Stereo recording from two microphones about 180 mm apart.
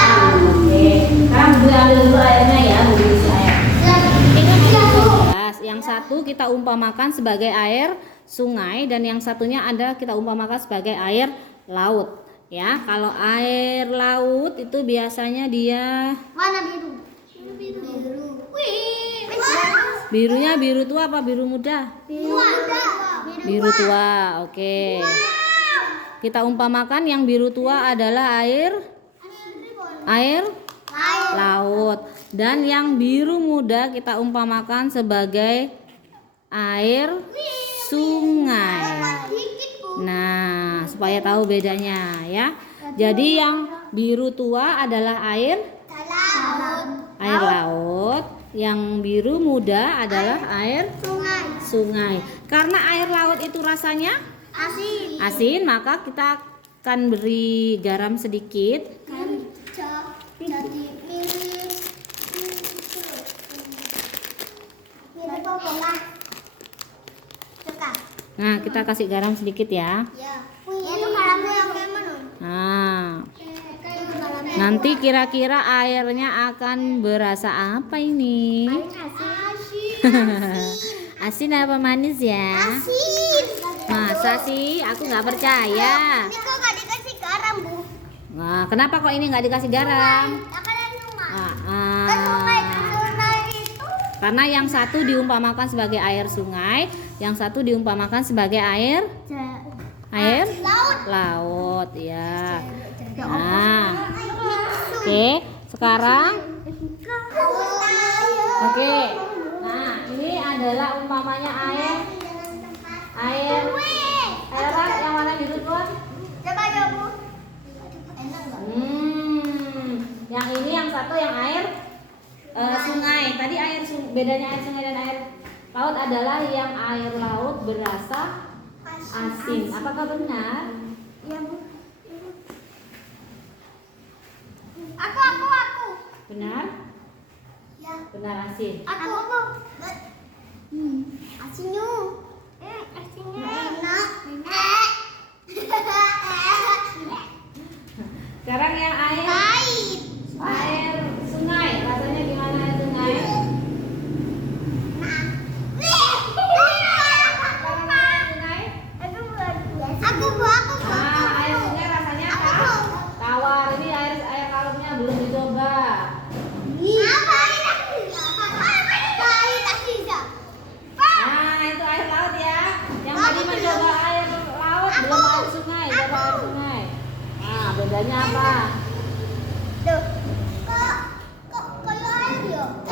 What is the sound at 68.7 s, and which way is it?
A woman's voice, 50° left (ahead or behind).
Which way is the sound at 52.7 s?
45° left (ahead or behind).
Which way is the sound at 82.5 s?
20° right (ahead or behind).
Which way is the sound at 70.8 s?
20° left (ahead or behind).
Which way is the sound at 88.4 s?
60° left (ahead or behind).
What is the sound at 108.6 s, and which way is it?
A woman's voice, 15° left (ahead or behind).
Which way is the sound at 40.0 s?
50° left (ahead or behind).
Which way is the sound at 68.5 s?
55° left (ahead or behind).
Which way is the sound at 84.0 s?
65° left (ahead or behind).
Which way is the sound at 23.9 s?
60° left (ahead or behind).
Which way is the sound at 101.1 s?
55° left (ahead or behind).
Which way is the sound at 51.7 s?
65° left (ahead or behind).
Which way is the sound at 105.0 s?
25° left (ahead or behind).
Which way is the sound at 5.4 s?
40° left (ahead or behind).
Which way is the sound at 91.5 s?
50° left (ahead or behind).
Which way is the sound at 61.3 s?
35° left (ahead or behind).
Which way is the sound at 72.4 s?
60° left (ahead or behind).